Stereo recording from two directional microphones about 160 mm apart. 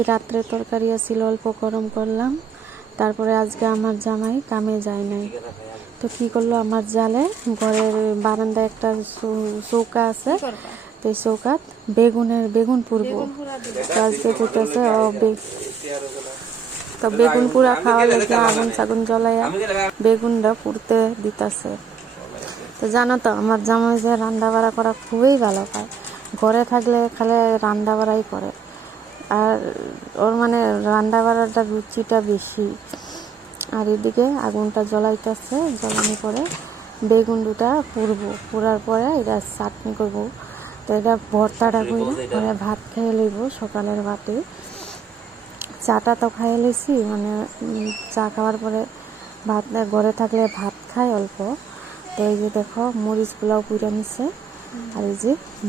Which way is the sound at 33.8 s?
15° right (ahead or behind).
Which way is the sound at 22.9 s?
Centre (ahead or behind).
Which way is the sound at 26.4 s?
15° left (ahead or behind).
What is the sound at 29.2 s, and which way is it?
Speech, 10° left (ahead or behind).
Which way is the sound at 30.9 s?
10° left (ahead or behind).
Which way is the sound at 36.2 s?
Centre (ahead or behind).